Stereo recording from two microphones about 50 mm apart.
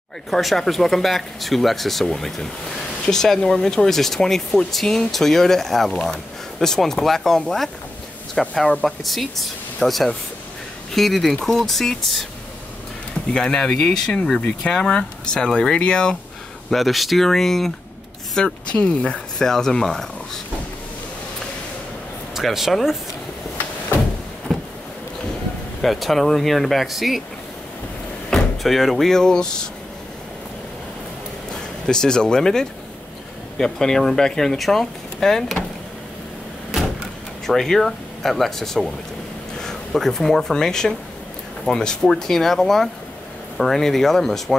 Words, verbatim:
All right, car shoppers, welcome back to Lexus of Wilmington. Just adding to our inventory is this twenty fourteen Toyota Avalon. This one's black on black. It's got power bucket seats. It does have heated and cooled seats. You got navigation, rear view camera, satellite radio, leather steering, thirteen thousand miles. It's got a sunroof. Got a ton of room here in the back seat. Toyota wheels. This is a limited. You got plenty of room back here in the trunk, and it's right here at Lexus of Wilmington. Looking for more information on this fourteen Avalon or any of the other most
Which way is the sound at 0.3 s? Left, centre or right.
Centre.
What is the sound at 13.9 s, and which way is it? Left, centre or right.
Speech, centre.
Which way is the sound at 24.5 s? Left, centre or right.
Centre.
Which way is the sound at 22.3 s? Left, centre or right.
Centre.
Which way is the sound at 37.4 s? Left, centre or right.
Centre.